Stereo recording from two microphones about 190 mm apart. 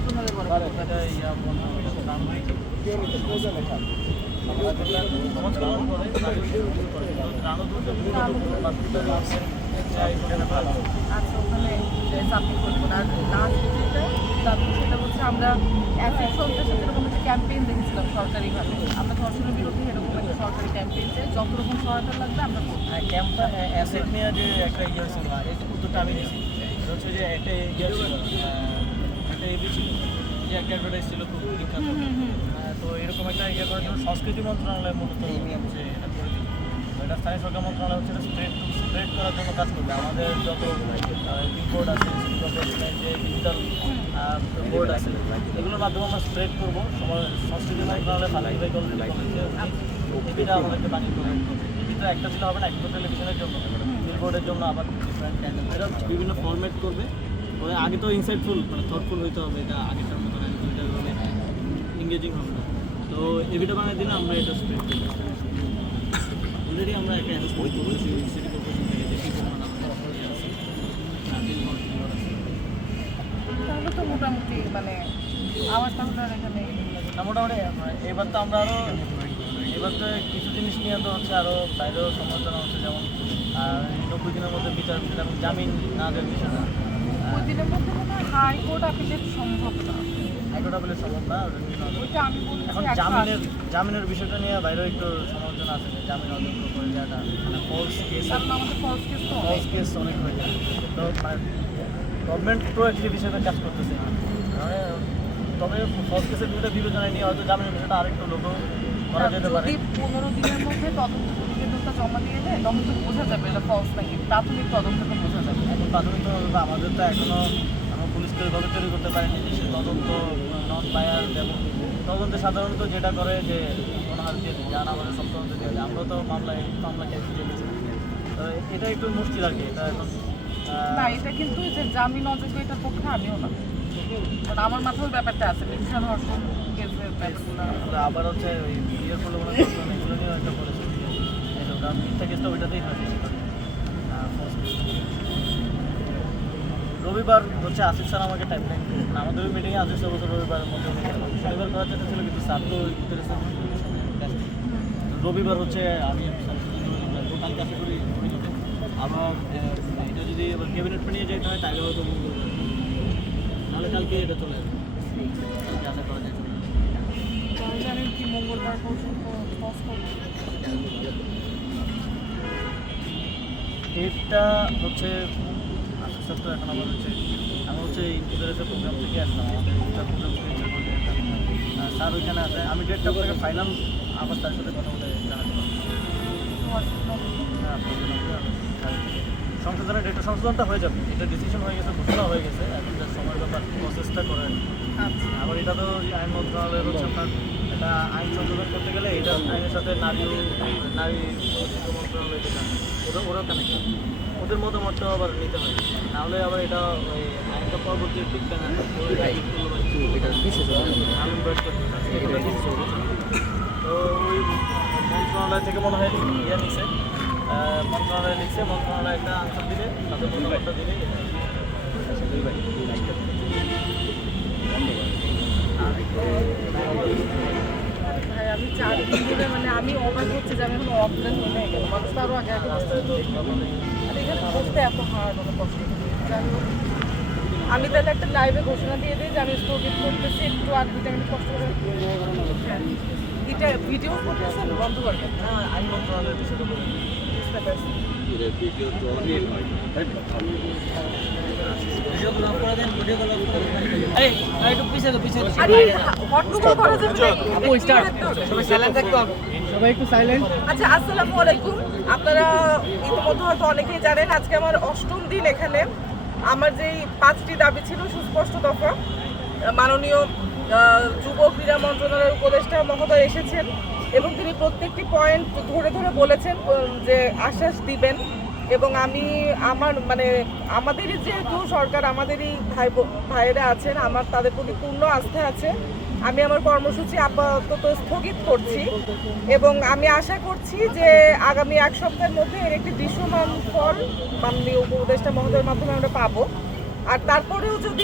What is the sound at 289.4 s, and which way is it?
Speech, 10° left (ahead or behind).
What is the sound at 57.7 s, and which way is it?
Speech, 25° right (ahead or behind).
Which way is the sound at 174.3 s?
15° right (ahead or behind).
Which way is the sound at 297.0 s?
15° left (ahead or behind).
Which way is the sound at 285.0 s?
10° left (ahead or behind).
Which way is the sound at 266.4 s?
10° left (ahead or behind).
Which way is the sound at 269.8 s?
5° left (ahead or behind).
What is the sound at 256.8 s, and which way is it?
Speech, centre (ahead or behind).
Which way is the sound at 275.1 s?
10° left (ahead or behind).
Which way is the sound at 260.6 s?
10° left (ahead or behind).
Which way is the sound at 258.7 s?
20° left (ahead or behind).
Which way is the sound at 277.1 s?
10° left (ahead or behind).